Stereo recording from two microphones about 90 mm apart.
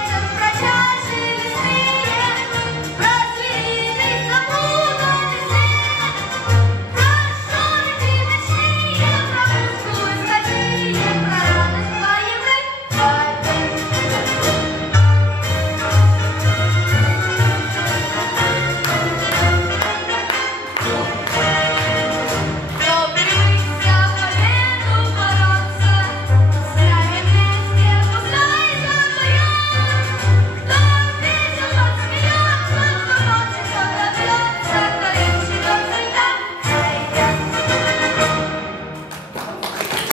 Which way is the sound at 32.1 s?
25° left (ahead or behind).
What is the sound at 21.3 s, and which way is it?
Music, 25° left (ahead or behind).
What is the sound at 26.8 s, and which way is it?
Music, 25° left (ahead or behind).